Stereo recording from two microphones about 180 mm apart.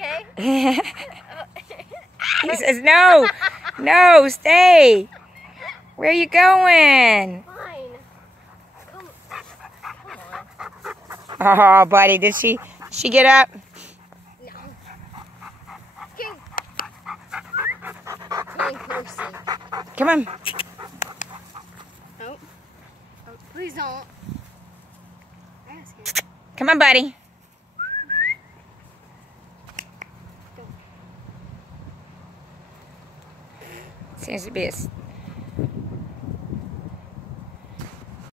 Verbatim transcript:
Okay. He says, no, no, stay. Where are you going? Fine. Come, come on. Oh, buddy, did she, did she get up? No. Okay. Getting closer. Come on. Oh. Oh, please don't. Come on, buddy. Seems to be a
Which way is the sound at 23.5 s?
50° right (ahead or behind).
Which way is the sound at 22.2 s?
45° left (ahead or behind).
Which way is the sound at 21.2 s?
45° left (ahead or behind).